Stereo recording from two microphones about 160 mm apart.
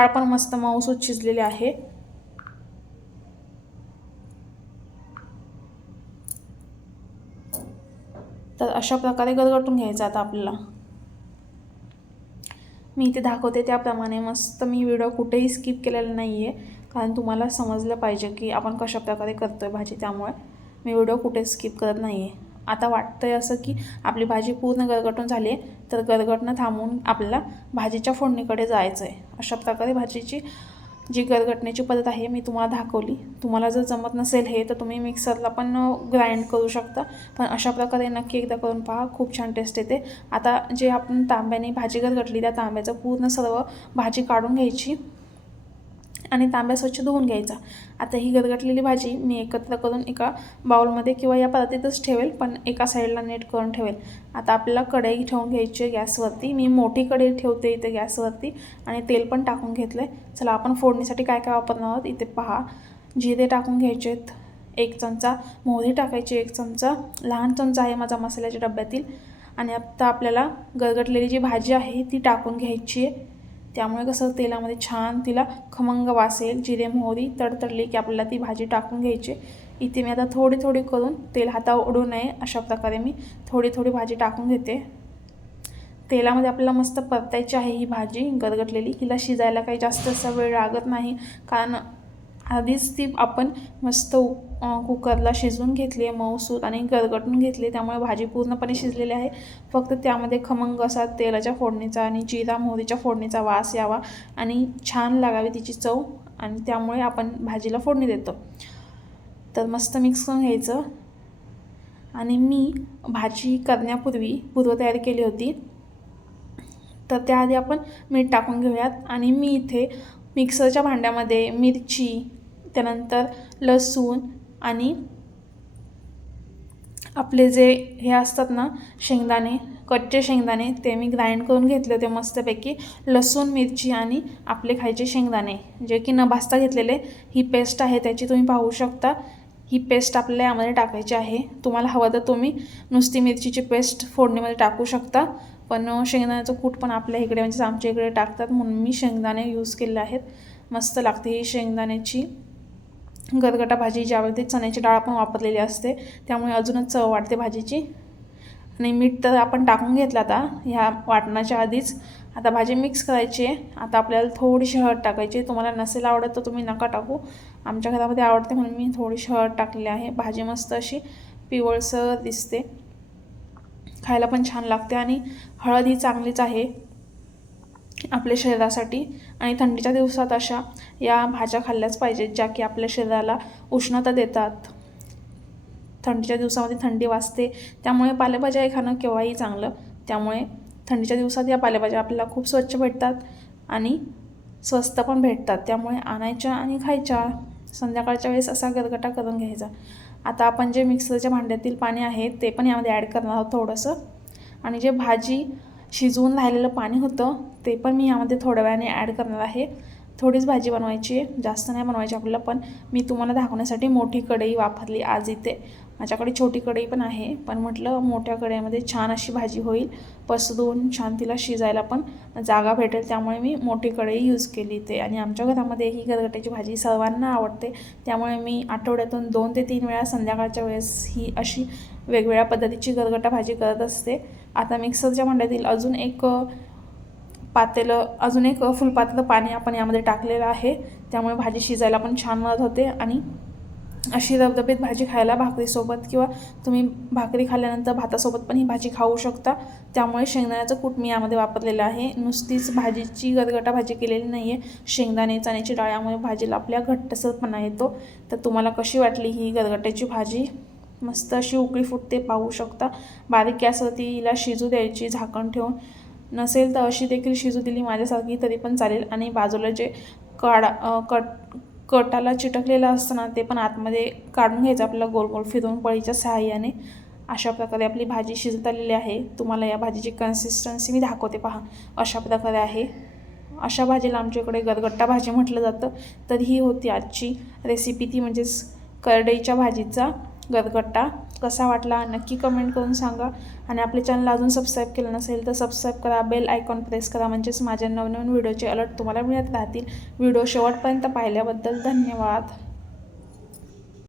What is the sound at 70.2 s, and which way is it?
A woman's voice, 10° left (ahead or behind).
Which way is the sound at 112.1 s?
10° left (ahead or behind).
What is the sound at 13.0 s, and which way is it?
A woman's voice, 10° left (ahead or behind).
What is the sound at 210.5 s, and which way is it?
A woman's voice, 5° left (ahead or behind).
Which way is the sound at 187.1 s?
5° left (ahead or behind).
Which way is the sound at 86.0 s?
10° left (ahead or behind).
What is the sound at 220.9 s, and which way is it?
A woman's voice, 5° left (ahead or behind).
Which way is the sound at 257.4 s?
5° left (ahead or behind).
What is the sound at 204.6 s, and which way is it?
A woman's voice, 5° left (ahead or behind).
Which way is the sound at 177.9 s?
5° left (ahead or behind).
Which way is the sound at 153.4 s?
5° left (ahead or behind).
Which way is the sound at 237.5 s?
10° left (ahead or behind).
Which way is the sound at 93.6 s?
5° left (ahead or behind).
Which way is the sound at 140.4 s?
5° left (ahead or behind).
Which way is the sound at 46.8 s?
10° left (ahead or behind).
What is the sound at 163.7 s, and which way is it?
A woman's voice, 5° left (ahead or behind).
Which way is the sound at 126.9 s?
15° left (ahead or behind).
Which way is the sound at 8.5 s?
5° left (ahead or behind).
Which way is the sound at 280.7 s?
5° left (ahead or behind).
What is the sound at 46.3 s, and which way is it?
A woman's voice, 10° left (ahead or behind).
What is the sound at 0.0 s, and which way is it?
A woman's voice, 5° left (ahead or behind).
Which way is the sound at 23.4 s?
10° left (ahead or behind).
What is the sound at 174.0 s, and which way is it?
A woman's voice, 5° left (ahead or behind).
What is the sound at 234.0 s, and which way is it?
A woman's voice, 10° left (ahead or behind).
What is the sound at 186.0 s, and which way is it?
A woman's voice, 5° left (ahead or behind).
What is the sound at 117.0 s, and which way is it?
A woman's voice, 10° left (ahead or behind).